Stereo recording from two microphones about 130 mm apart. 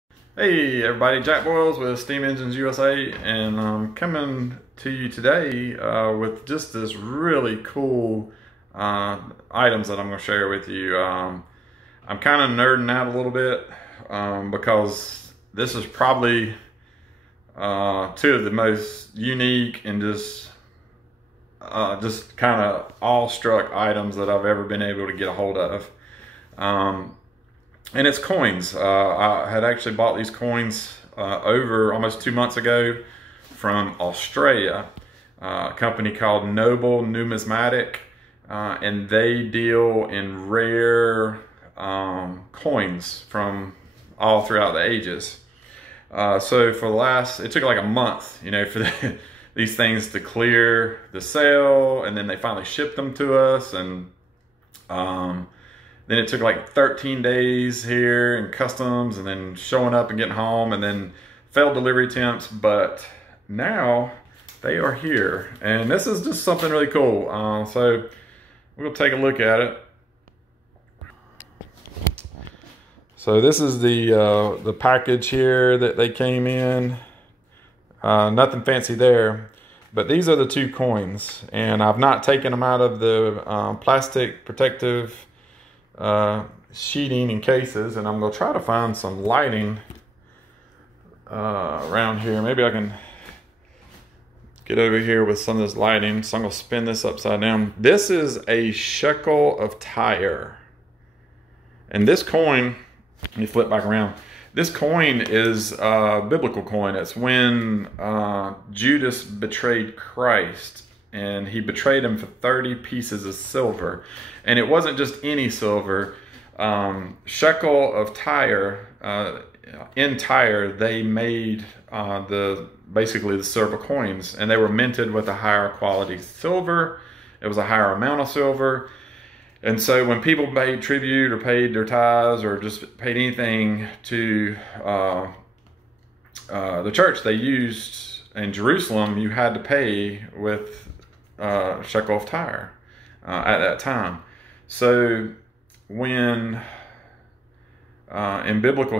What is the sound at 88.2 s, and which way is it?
Speech, 5° left (ahead or behind).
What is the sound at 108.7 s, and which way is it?
Speech, 15° left (ahead or behind).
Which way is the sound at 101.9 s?
Centre (ahead or behind).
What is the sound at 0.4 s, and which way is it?
Speech, 5° left (ahead or behind).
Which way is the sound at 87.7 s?
15° right (ahead or behind).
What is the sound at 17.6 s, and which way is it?
Speech, 10° left (ahead or behind).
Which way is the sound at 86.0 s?
5° left (ahead or behind).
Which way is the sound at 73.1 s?
15° left (ahead or behind).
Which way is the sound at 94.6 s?
5° right (ahead or behind).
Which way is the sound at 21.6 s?
10° left (ahead or behind).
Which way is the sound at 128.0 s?
5° left (ahead or behind).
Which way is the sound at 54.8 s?
5° left (ahead or behind).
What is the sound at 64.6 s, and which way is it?
Speech, 15° left (ahead or behind).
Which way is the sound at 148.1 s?
10° left (ahead or behind).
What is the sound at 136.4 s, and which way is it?
Speech, 5° left (ahead or behind).